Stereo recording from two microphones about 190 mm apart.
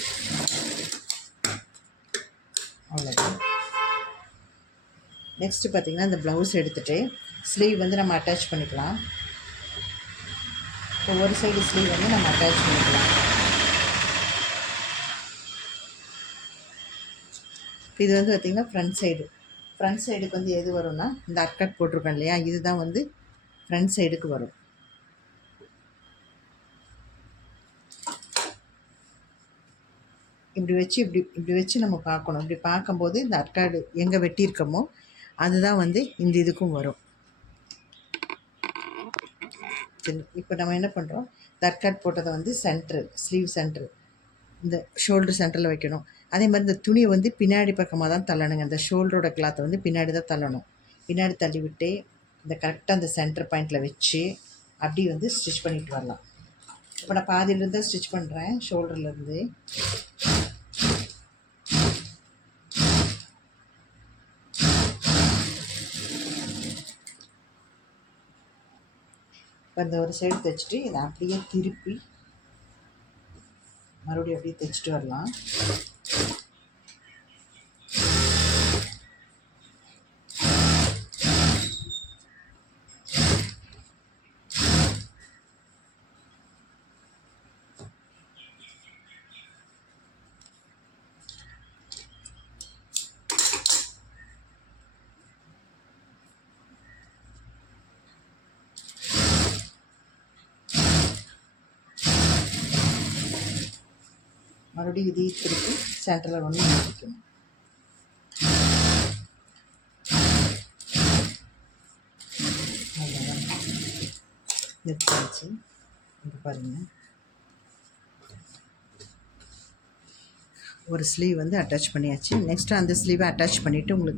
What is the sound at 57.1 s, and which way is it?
Speech, 45° left (ahead or behind).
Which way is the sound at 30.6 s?
45° left (ahead or behind).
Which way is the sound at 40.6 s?
45° left (ahead or behind).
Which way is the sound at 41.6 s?
50° left (ahead or behind).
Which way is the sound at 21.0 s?
50° left (ahead or behind).